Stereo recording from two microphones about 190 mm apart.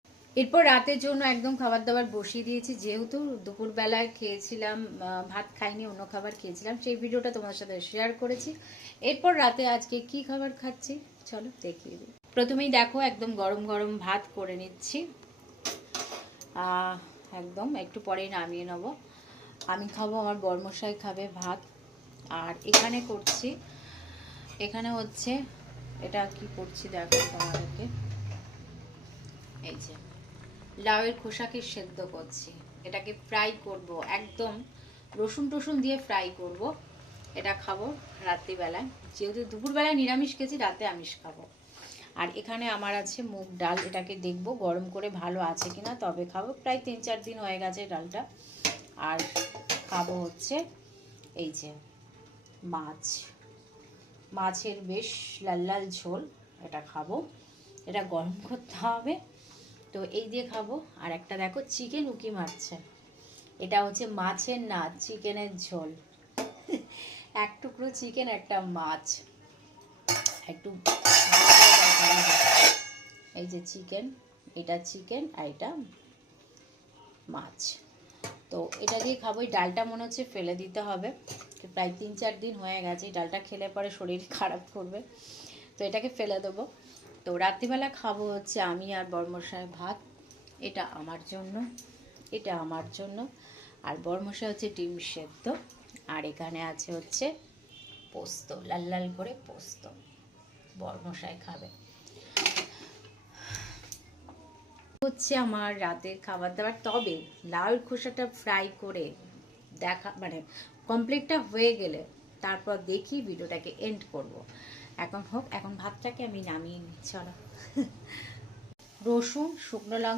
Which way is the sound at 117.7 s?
20° left (ahead or behind).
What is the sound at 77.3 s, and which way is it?
A woman's voice, 15° right (ahead or behind).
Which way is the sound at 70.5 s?
30° right (ahead or behind).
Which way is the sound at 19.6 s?
15° left (ahead or behind).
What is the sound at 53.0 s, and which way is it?
Speech, 10° right (ahead or behind).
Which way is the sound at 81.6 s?
15° right (ahead or behind).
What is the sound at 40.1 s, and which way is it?
A woman's voice, 5° left (ahead or behind).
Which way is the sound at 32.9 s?
Centre (ahead or behind).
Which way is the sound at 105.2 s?
10° left (ahead or behind).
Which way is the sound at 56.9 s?
5° right (ahead or behind).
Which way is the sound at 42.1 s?
Centre (ahead or behind).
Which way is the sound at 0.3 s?
15° left (ahead or behind).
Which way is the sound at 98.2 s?
5° right (ahead or behind).